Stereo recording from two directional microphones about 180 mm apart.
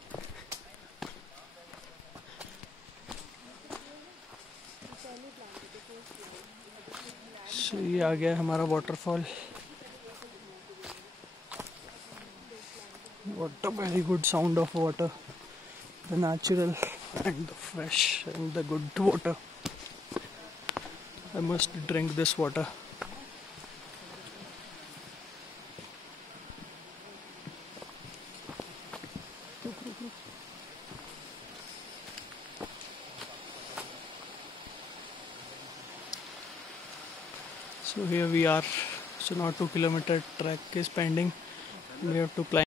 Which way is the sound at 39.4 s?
15° left (ahead or behind).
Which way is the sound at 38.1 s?
15° left (ahead or behind).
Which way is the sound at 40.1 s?
35° left (ahead or behind).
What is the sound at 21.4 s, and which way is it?
Speech, 10° left (ahead or behind).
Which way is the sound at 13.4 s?
15° right (ahead or behind).